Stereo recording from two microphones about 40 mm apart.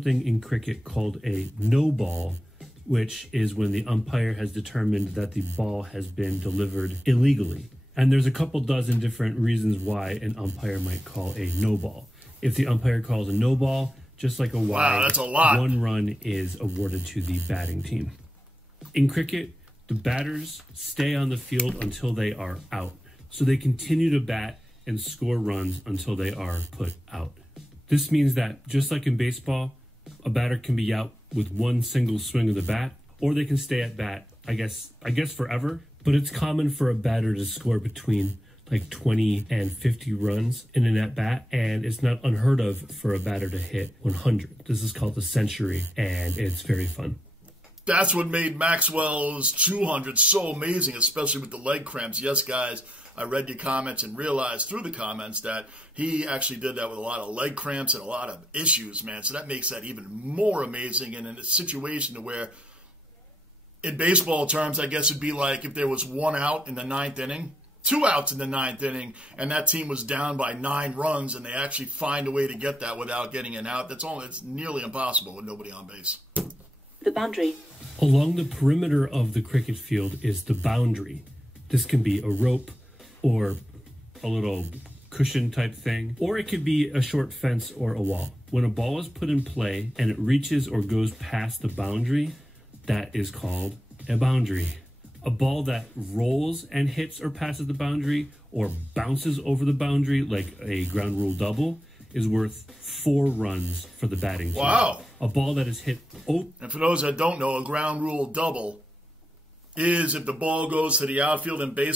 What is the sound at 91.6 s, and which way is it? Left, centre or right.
Speech, centre.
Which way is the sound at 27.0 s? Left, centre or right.
Centre.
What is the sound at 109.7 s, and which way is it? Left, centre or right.
A man's voice, right.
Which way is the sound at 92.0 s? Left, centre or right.
Centre.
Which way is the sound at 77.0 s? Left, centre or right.
Centre.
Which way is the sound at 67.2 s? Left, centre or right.
Right.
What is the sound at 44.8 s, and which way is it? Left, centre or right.
Speech, centre.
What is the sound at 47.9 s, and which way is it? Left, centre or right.
Speech, right.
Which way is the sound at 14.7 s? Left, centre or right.
Right.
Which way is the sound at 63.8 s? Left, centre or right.
Right.